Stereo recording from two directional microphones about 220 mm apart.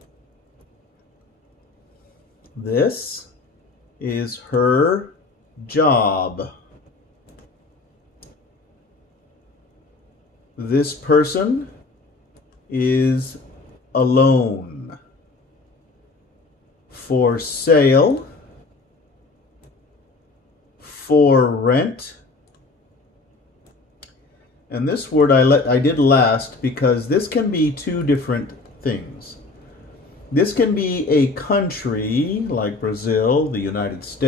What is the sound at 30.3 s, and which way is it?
Speech, 45° left (ahead or behind).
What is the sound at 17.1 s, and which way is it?
Speech, 45° left (ahead or behind).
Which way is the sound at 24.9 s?
45° left (ahead or behind).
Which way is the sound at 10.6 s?
45° left (ahead or behind).